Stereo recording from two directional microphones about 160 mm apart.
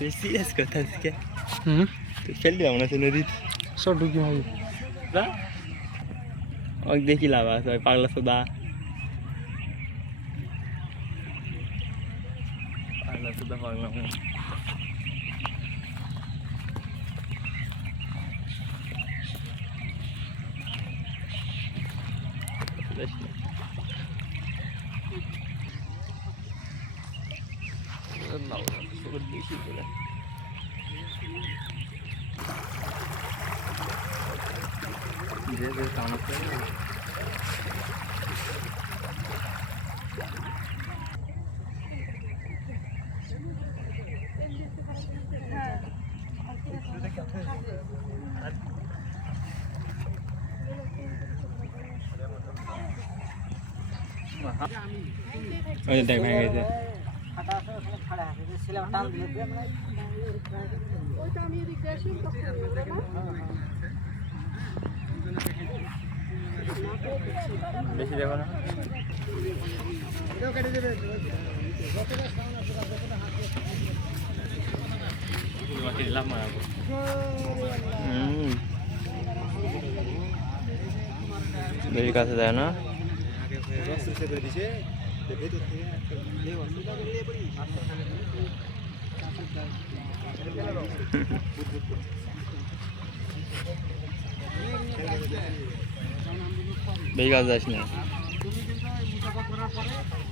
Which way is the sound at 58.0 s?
20° right (ahead or behind).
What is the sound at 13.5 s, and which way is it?
Speech, centre (ahead or behind).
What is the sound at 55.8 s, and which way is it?
A man's voice, 45° right (ahead or behind).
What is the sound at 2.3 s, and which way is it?
Speech, 65° left (ahead or behind).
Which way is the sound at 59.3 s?
30° right (ahead or behind).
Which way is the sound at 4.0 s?
55° right (ahead or behind).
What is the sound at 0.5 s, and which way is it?
Speech, 85° left.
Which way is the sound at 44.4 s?
70° left (ahead or behind).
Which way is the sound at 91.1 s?
25° right (ahead or behind).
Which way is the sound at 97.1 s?
55° left (ahead or behind).